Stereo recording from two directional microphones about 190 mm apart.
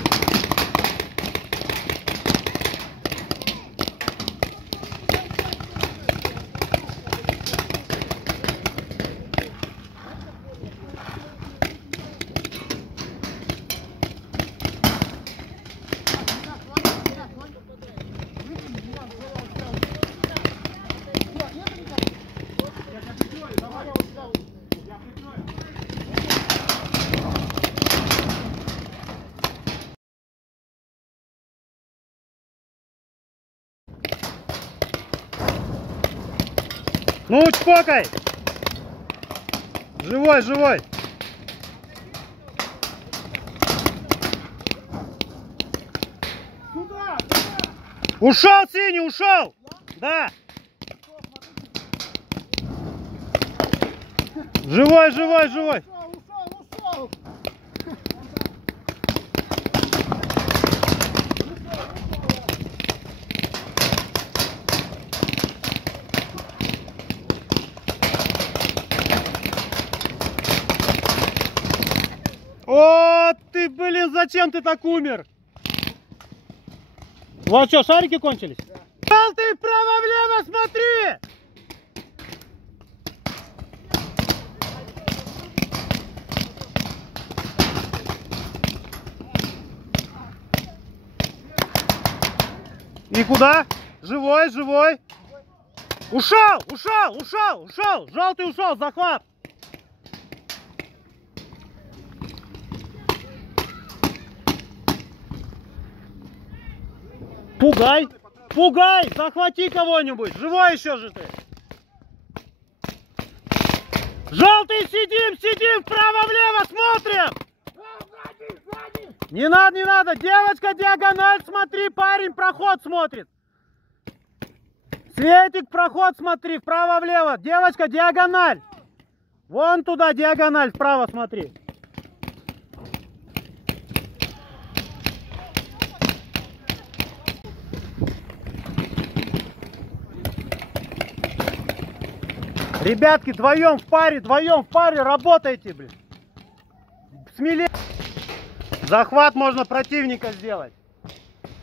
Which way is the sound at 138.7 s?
35° left (ahead or behind).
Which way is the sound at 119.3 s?
15° left (ahead or behind).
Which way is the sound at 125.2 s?
15° left (ahead or behind).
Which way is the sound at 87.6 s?
5° right (ahead or behind).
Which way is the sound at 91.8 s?
15° left (ahead or behind).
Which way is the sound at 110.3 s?
10° right (ahead or behind).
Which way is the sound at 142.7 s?
10° left (ahead or behind).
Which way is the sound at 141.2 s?
35° left (ahead or behind).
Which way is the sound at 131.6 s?
50° left (ahead or behind).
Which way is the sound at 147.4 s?
10° left (ahead or behind).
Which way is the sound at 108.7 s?
35° left (ahead or behind).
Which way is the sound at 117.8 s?
Centre (ahead or behind).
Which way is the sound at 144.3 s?
15° left (ahead or behind).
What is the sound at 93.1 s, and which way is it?
Speech, 5° left (ahead or behind).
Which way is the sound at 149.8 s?
10° left (ahead or behind).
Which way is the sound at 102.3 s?
25° left (ahead or behind).